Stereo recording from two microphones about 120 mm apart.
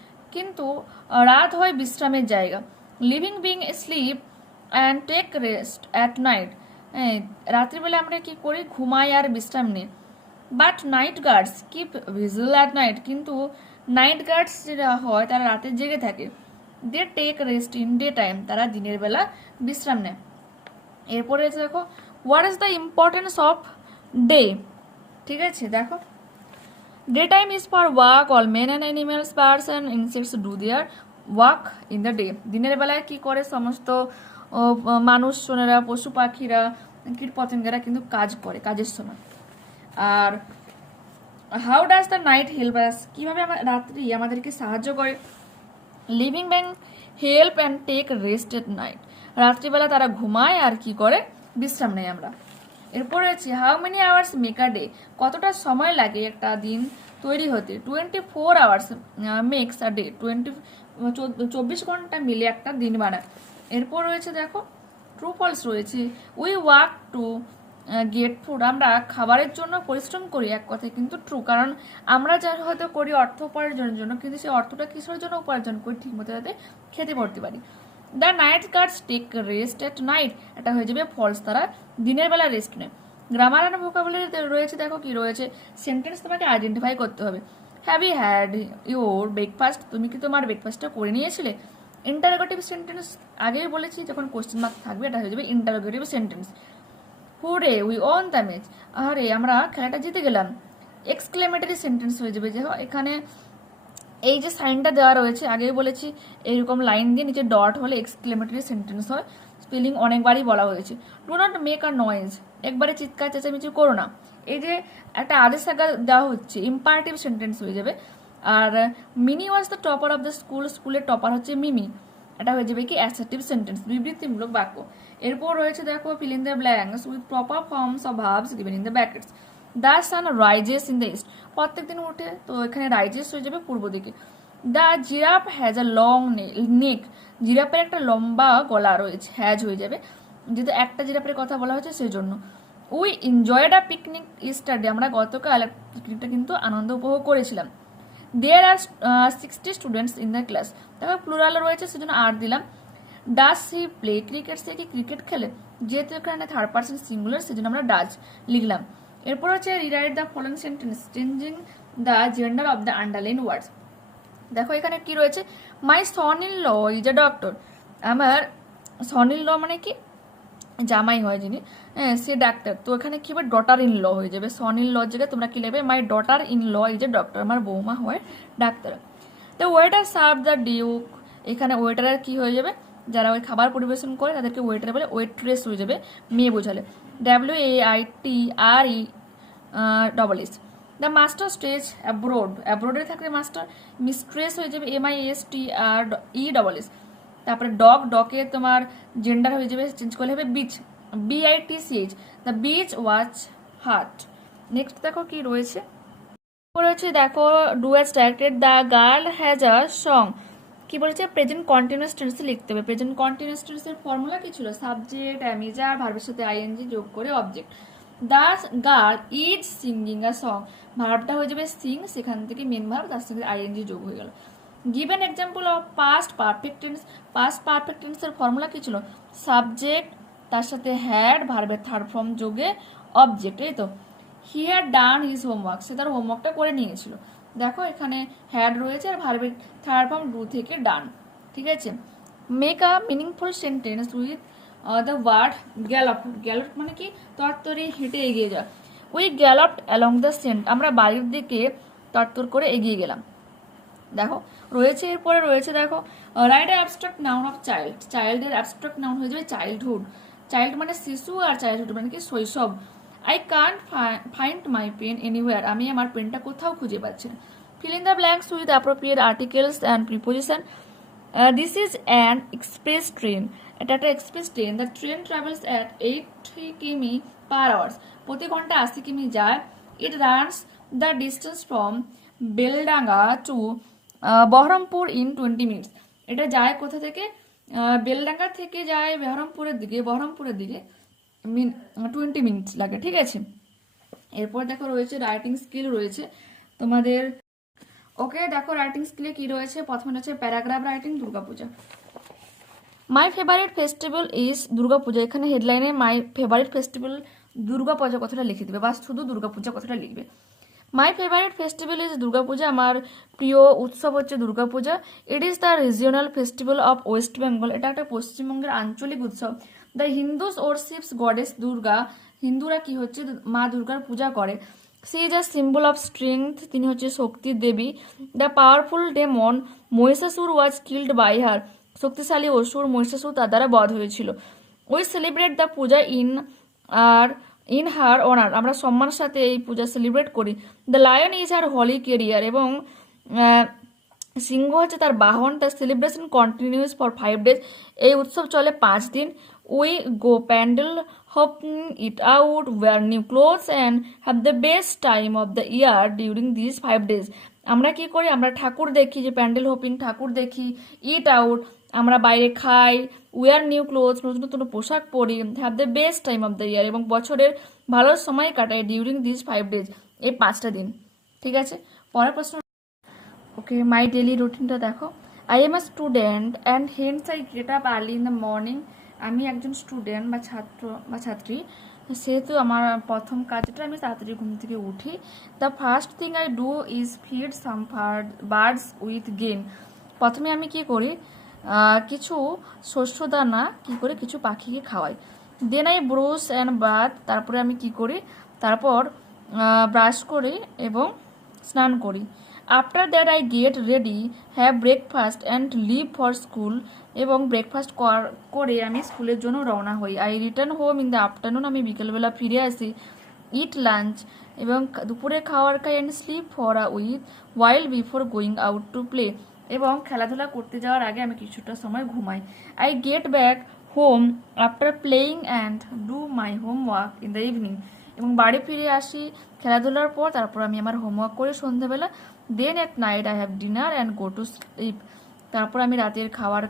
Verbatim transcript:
কিন্তু রাত হয় বিশ্রামের জায়গা। Living being sleep and take rest at night. রাত্রিবেলা আমরা কি করি? ঘুমাই আর বিশ্রাম নিই। But night guards keep vigil at night. কিন্তু নাইট গার্ডস যেটা হয় তারা রাতে জেগে থাকে। দে take rest in day time. তারা দিনের বেলা বিশ্রাম নেয়। এরপরে দেখো what is the importance off day. ঠিক আছে, দেখো day time is for walk. All men and animals, birds and insects do there walk in the day. দিনের বেলায় কি করে? সমস্ত মানুষজনেরা, পশু পাখিরা, কীট পতঙ্গেরা কিন্তু কাজ করে কাজের সময়। আর how does the night help us. কীভাবে আমার রাত্রি আমাদেরকে সাহায্য করে? Living bang help and take rest at night. রাত্রিবেলা তারা ঘুমায় আর কি করে? বিশ্রাম নেয় আমরা। এরপরে আছে how many hours make a day. কতটা সময় লাগে একটা দিন তৈরি হতে? Twenty four hours makes a day. Twenty চব্বিশ ঘন্টা মিলে একটা দিন বানায়। এরপর রয়েছে দেখো ট্রু ফলস রয়েছে। We walk to get food. আমরা খাবারের জন্য পরিশ্রম করি, এক কথায় কিন্তু ট্রু। কারণ আমরা যা হয়তো করি অর্থ উপার্জনের জন্য, কিন্তু সেই অর্থটা কিসের জন্য উপার্জন করি? ঠিক মতো যাতে খেতে পড়তে পারি। The night guards take rest at night. এটা হয়ে যাবে ফলস, তারা দিনের বেলা রেস্ট নেয়। গ্রামার অ্যান্ড ভোকাবুলারি রয়েছে, দেখো কি রয়েছে? সেন্টেন্স তোমাকে আইডেন্টিফাই করতে হবে। Have you had your breakfast. তুমি কি তোমার ব্রেকফাস্টটা করে নিয়েছিলে? ইন্টারোগেটিভ সেন্টেন্স আগেই বলেছি, যখন কোশ্চেন মার্ক থাকবে এটা হয়ে যাবে interrogative sentence. হুরে we won the match. আরে আমরা খেলাটা জিতে গেলাম। এক্সক্লেমেটরি সেন্টেন্স হয়ে যাবে। যে এখানে এই যে সাইনটা দেওয়া রয়েছে, আগেই বলেছি এইরকম লাইন দিয়ে নিচে ডট হলে এক্সক্লেমেটরি সেন্টেন্স হয়। স্পেলিং অনেকবারই বলা হয়েছে। Do not make a noise. একবারে চিৎকার চেঁচামেচি করো না। এই যে একটা আদেশ আজ্ঞা দেওয়া হচ্ছে, ইম্পারেটিভ সেন্টেন্স হয়ে যাবে। আর mini was the topper of the school. স্কুলের টপার হচ্ছে মিমি। এটা হয়ে যাবে কি অ্যাসার্টিভ সেন্টেন্স, বিবৃতিমূলক বাক্য। এরপর রয়েছে দেখো fill in the blanks with proper forms of verbs given in the brackets. The sun rises in the east. প্রত্যেক দিন উঠে, তো এখানে রাইজেস হয়ে যাবে পূর্ব দিকে। The giraffe has a long নেক। জিরাফের একটা লম্বা গলা রয়েছে, হ্যাজ হয়ে যাবে, যেহেতু একটা জিরাফের কথা বলা হয়েছে সেই জন্য। We enjoyed a picnic ইস্টারডে। আমরা গতকাল পিকনিকটা কিন্তু আনন্দ উপভোগ করেছিলাম। দেয়ার আর sixty students in the class. দেখো প্লুরাল রয়েছে সেজন্য আর দিলাম। Does he play cricket. সে কি ক্রিকেট খেলে? যেহেতু এখানে থার্ড পার্সন সিঙ্গুলার সেজন্য আমরা ডাজ লিখলাম। এরপর হচ্ছে rewrite the following sentence changing the gender of the underline words. দেখো এখানে কি রয়েছে? মাই son in law is a doctor. আমার সন ইন ল মানে কি? জামাই হয় যিনি, হ্যাঁ সে ডাক্তার। তো এখানে কি হবে? ডটার ইন ল হয়ে যাবে। সন ইন লর জায়গায় তোমরা কি লিখবে? My daughter in law is a doctor. আমার বৌমা হয় ডাক্তার। তো ওয়েটার সার্ভ দ্য ডিউক। এখানে ওয়েটারের কি হয়ে যাবে? যারা ওই খাবার পরিবেশন করে তাদেরকে ওয়েটার বলে, ওয়েট্রেস হয়ে যাবে মেয়ে বোঝালে। W A I T R E double S. The master stage abroad. অ্যাব্রোডে থাকলে মাস্টার। মিস্ট্রেস হয়ে যাবে M I S T R E double S. তারপরে ডগ, ডকে তোমার জেন্ডার হয়ে যাবে, চেঞ্জ করলে হবে beach, B I T C H. The beach watch heart. Next দেখো কি রয়েছে রয়েছে দেখো do as directed. The girl has a song. কি বলেছে? প্রেজেন্ট কন্টিনিউয়াস টেন্সে লিখতে হবে। প্রেজেন্ট কন্টিনিউয়াস টেন্সের ফর্মুলা কি ছিল? সাবজেক্ট অ্যামিজার ভার্বের সাথে আইএনজি যোগ করে object. The girl is singing a song. ভার্বটা হয়ে যাবে সিং, সেখান থেকে মেন ভার্ব, তার সঙ্গে আইএনজি যোগ হয়ে গেল। Given example of past perfect tense. Past perfect টেন্সের ফর্মুলা কি ছিল? সাবজেক্ট তার সাথে হ্যাড ভার্বের থার্ড ফর্ম যোগে অবজেক্ট, এই তো। He had done his homework, সে তার হোমওয়ার্কটা করে নিয়েছিল। দেখো এখানে হ্যাড রয়েছে আর ভার্বের থার্ড ফর্ম ডু থেকে ডান, ঠিক আছে। Make a meaningful sentence with the word gallop. Gallop মানে কি? তরতরে হেঁটে এগিয়ে যাওয়া। We galloped along the Saint, আমরা বাড়ির দিকে তরতর করে এগিয়ে গেলাম। দেখো রয়েছে এরপরে রয়েছে দেখো right abstract noun of child. চাইল্ডের abstract noun হয়ে যাবে চাইল্ডহুড। চাইল্ড মানে শিশু আর চাইল্ডহুড মানে কি শৈশব। I can't find my pen anywhere, আমি আমার পেনটা কোথাও খুঁজে পাচ্ছি না। Fill in the blanks with appropriate articles and preposition. This is an express train, এটা একটা express train. The train travels at এইটি কিমি পার আওয়ার্স, প্রতি ঘন্টা আশি কিমি যায়। ইট runs the distance from Beldanga two Baharampur in twenty minutes, এটা যায় কোথা থেকে? বেলডাঙ্গা থেকে যায় বহরমপুরের দিকে, বহরমপুরের দিকে টোয়েন্টি মিনিটস লাগে, ঠিক আছে। এরপর দেখো রয়েছে রাইটিং স্কিল রয়েছে তোমাদের। ওকে দেখো রাইটিং স্কিলে কি রয়েছে? প্রথমে হচ্ছে paragraph writing, Durga Puja. My favourite festival is Durga Puja. এখানে হেডলাইনে মাই ফেভারিট ফেস্টিভ্যাল দুর্গাপূজা কথাটা লিখে দিবে, বা শুধু দুর্গাপূজা কথাটা লিখবে। My favourite festival is Durga Puja, আমার প্রিয় উৎসব হচ্ছে Durga Puja. It is the regional festival of West Bengal, এটা একটা পশ্চিমবঙ্গের আঞ্চলিক উৎসব। দ্য হিন্দুস ওরশিপস গডেস দুর্গা, হিন্দুরা কি হচ্ছে মা দুর্গার পূজা করে। C is a symbol of strength, তিনি হচ্ছে শক্তির দেবী। The powerful demon Mahishasur was killed by her, শক্তিশালী অসুর মহিষাসুর তার দ্বারা বধ হয়েছিল। We celebrate the Puja in R in her honour, আমরা সম্মানের সাথে এই পূজা সেলিব্রেট করি। The lion is her Holi career, এবং সিংহ হচ্ছে তার বাহন। The celebration continuous for five days, এই উৎসব চলে পাঁচ দিন। We go pandal hopping, it out, war new clothes and have the best time of the year during this five days. আমরা কি করি? আমরা ঠাকুর দেখি, যে প্যান্ডেল হপিং ঠাকুর দেখি। ইট আউট, আমরা বাইরে খাই। ওয়ার নিউ ক্লোথস, নতুন নতুন পোশাক পরি। Have the best time of the year, এবং বছরের ভালো সময় কাটাই ডিউরিং দিস ফাইভ ডেজ, এই পাঁচটা দিন, ঠিক আছে। পরের প্রশ্ন, ওকে মাই ডেলি রুটিনটা দেখো। I am a student and hence I get up early in the morning, আমি একজন স্টুডেন্ট বা ছাত্র বা ছাত্রী, সেহেতু আমার প্রথম কাজটা আমি তাড়াতাড়ি ঘুম থেকে উঠি। The first thing I do is feed some birds with game, প্রথমে আমি কি করি? কিছু শস্য দানা কি করে কিছু পাখিকে খাওয়াই। Then I brush and bath, তারপরে আমি কি করি? তারপর ব্রাশ করি এবং স্নান করি। After that I get ready, have breakfast and leave for school, এবং ব্রেকফাস্ট করে আমি স্কুলের জন্য রওনা হই। I return home in the afternoon, আমি বিকেলবেলা ফিরে আসি। ইট লাঞ্চ, এবং দুপুরে খাওয়ার খাই। And sleep for a with while before going out to play, এবং খেলাধুলা করতে যাওয়ার আগে আমি কিছুটা সময় ঘুমাই। I get back home after playing and do my homework in the evening, এবং বাড়ি ফিরে আসি খেলাধুলার পর, তারপর আমি আমার হোমওয়ার্ক করি সন্ধ্যাবেলা। Then at night I have dinner and go to sleep, তারপর আমি রাতের খাবার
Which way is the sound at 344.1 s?
60° right (ahead or behind).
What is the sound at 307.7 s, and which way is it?
A woman's voice, 20° right (ahead or behind).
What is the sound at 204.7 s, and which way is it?
A woman's voice, 40° right (ahead or behind).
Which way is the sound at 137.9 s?
40° right (ahead or behind).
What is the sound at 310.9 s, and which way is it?
Speech, 35° right (ahead or behind).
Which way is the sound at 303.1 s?
40° right (ahead or behind).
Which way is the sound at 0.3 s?
40° right (ahead or behind).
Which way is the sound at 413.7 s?
35° right (ahead or behind).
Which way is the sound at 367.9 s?
50° right (ahead or behind).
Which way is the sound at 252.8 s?
45° right (ahead or behind).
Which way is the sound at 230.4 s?
50° right (ahead or behind).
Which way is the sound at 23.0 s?
40° right (ahead or behind).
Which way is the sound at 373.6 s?
30° right (ahead or behind).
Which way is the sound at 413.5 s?
35° right (ahead or behind).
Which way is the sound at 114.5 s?
20° right (ahead or behind).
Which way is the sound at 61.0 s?
50° right (ahead or behind).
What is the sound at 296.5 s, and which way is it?
Speech, 90° right.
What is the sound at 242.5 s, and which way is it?
A woman's voice, 30° right (ahead or behind).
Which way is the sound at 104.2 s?
40° right (ahead or behind).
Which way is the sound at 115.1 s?
35° right (ahead or behind).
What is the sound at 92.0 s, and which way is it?
A woman's voice, 35° right (ahead or behind).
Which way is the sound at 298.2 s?
30° right (ahead or behind).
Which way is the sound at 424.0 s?
70° right (ahead or behind).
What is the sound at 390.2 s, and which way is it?
A woman's voice, 35° right (ahead or behind).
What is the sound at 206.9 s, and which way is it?
A woman's voice, 50° right (ahead or behind).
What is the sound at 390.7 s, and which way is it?
A woman's voice, 35° right (ahead or behind).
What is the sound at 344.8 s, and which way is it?
A woman's voice, 55° right (ahead or behind).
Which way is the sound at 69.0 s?
40° right (ahead or behind).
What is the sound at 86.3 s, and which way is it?
A woman's voice, 55° right (ahead or behind).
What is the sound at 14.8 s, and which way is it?
A woman's voice, 45° right (ahead or behind).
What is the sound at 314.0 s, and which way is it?
A woman's voice, 15° right (ahead or behind).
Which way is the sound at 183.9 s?
40° right (ahead or behind).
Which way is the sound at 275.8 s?
45° right (ahead or behind).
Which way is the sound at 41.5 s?
35° right (ahead or behind).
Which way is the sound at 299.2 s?
30° right (ahead or behind).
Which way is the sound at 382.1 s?
45° right (ahead or behind).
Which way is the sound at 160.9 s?
30° right (ahead or behind).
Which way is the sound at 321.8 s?
40° right (ahead or behind).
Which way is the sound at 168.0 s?
25° right (ahead or behind).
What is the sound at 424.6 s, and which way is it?
A woman's voice, 45° right (ahead or behind).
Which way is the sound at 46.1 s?
45° right (ahead or behind).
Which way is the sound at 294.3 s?
45° right (ahead or behind).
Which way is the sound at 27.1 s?
40° right (ahead or behind).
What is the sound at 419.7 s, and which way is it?
A woman's voice, 25° right (ahead or behind).